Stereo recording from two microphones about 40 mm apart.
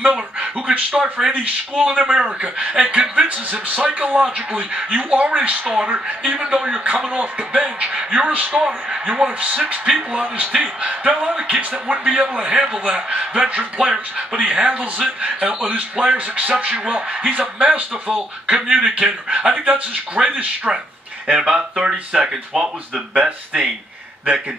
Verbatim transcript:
Miller, who could start for any school in America and convinces him psychologically you are a starter, even though you're coming off the bench. You're a starter. You're one of six people on his team. There are a lot of kids that wouldn't be able to handle that, veteran players, but he handles it, and with his players exceptionally well. He's a masterful communicator. I think that's his greatest strength. In about thirty seconds, what was the best thing that can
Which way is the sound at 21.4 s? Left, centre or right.
Centre.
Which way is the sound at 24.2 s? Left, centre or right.
Right.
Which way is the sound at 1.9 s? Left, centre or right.
Right.